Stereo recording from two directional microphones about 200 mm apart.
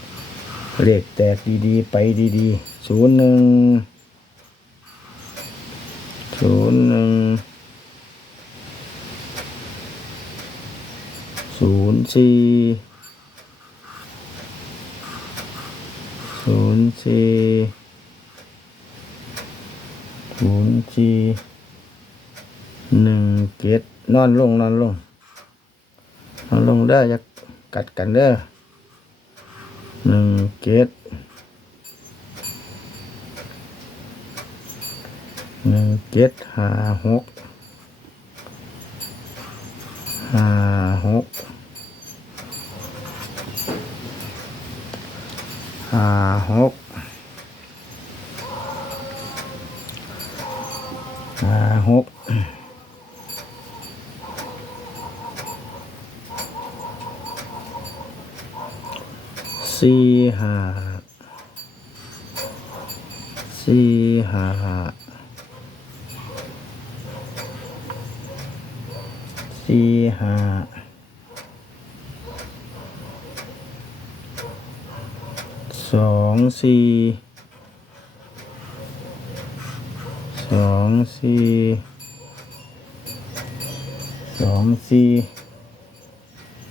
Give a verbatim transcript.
เลขแตกดีๆไปดีๆศูนย์หนึ่งศูนย์หนึ่งศูนย์สี่ศูนย์สี่ศูนย์สี่หนึ่งเจ็ดนอนลงนอนลงนอนลงเด้ออย่ากัดกันเด้อหนึ่งเจ็ดหนึ่งเจ็ดห้าหกห้าหกห้าหกห้าหกสี่ห้าสี่ห้าสี่ห้าสองสี่สองสี่สองสี่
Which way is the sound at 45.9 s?
15° left (ahead or behind).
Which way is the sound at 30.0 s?
20° left (ahead or behind).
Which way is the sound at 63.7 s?
25° left (ahead or behind).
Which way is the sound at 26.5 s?
20° left (ahead or behind).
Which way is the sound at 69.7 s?
30° left (ahead or behind).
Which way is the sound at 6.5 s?
25° left (ahead or behind).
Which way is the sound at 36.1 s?
25° left (ahead or behind).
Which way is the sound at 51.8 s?
35° left (ahead or behind).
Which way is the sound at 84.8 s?
30° left (ahead or behind).